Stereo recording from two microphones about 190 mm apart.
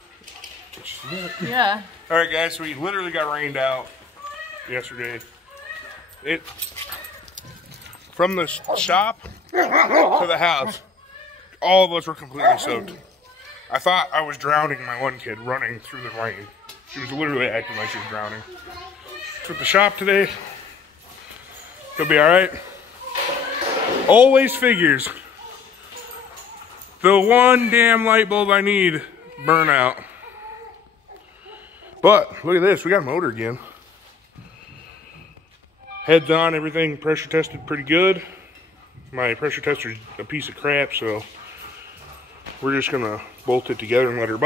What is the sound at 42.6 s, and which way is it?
Speech, 10° right (ahead or behind).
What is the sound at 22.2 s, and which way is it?
Speech, 5° right (ahead or behind).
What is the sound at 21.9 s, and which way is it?
Speech, 5° right (ahead or behind).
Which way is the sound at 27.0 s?
10° right (ahead or behind).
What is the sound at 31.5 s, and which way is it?
A man's voice, 10° right (ahead or behind).